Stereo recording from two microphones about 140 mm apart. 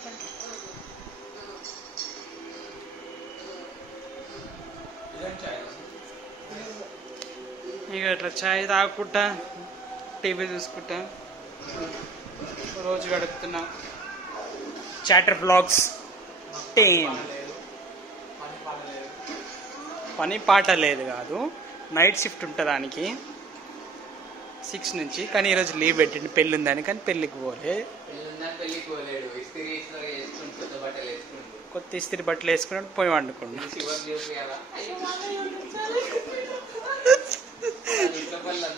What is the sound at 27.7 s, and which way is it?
Speech, 10° left (ahead or behind).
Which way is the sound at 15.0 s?
25° left (ahead or behind).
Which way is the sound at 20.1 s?
5° left (ahead or behind).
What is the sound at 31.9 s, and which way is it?
Speech, 5° left (ahead or behind).